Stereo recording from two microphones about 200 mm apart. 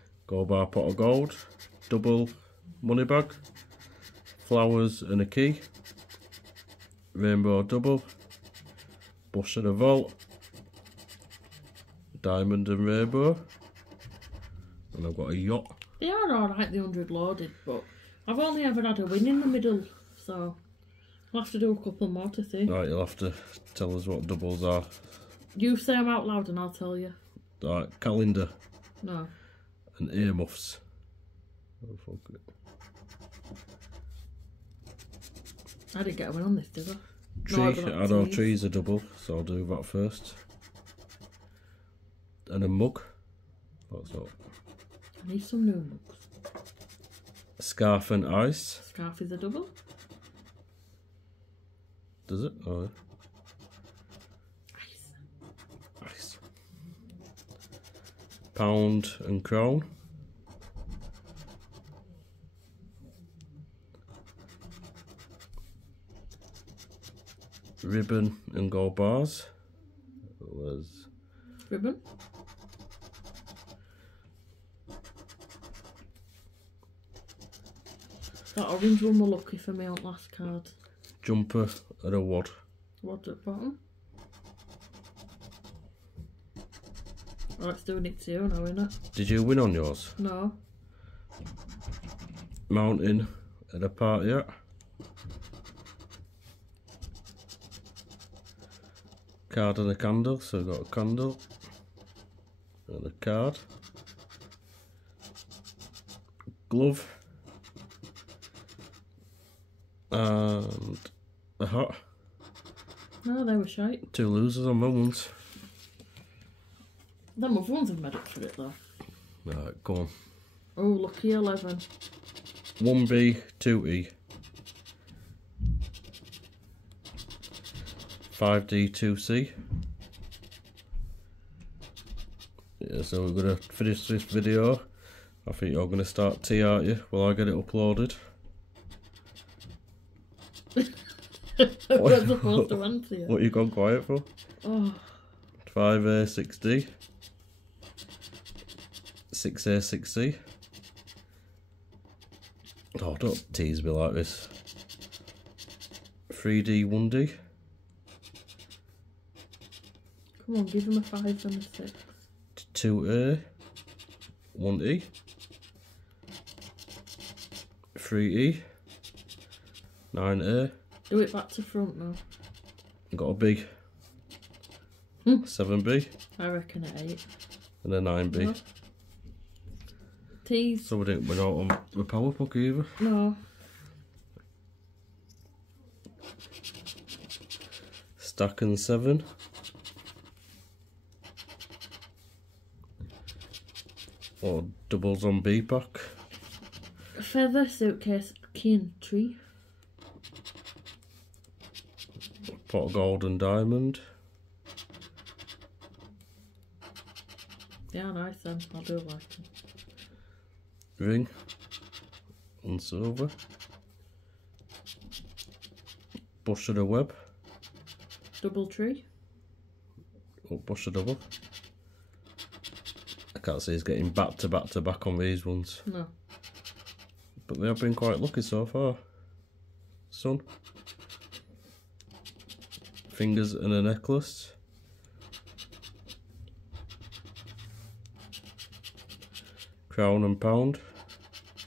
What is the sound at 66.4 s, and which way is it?
Rub, 35° left (ahead or behind).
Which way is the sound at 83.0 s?
30° left (ahead or behind).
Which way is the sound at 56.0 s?
5° right (ahead or behind).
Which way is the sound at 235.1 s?
30° left (ahead or behind).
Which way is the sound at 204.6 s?
20° left (ahead or behind).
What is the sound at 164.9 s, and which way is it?
Scratch, 35° left (ahead or behind).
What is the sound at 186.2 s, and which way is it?
Rub, 35° left (ahead or behind).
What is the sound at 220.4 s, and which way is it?
Speech, centre (ahead or behind).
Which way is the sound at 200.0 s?
20° left (ahead or behind).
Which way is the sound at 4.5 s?
5° right (ahead or behind).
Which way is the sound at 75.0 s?
25° left (ahead or behind).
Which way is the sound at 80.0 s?
30° left (ahead or behind).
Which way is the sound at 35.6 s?
35° left (ahead or behind).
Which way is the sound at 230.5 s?
25° left (ahead or behind).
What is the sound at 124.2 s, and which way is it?
Scratch, 30° left (ahead or behind).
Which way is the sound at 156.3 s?
5° right (ahead or behind).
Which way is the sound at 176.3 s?
30° left (ahead or behind).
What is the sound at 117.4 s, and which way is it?
Speech, 40° left (ahead or behind).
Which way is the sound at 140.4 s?
25° left (ahead or behind).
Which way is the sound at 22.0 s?
35° left (ahead or behind).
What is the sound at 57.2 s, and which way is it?
Rub, 35° left (ahead or behind).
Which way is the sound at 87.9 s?
30° left (ahead or behind).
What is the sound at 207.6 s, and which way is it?
Speech, 30° left (ahead or behind).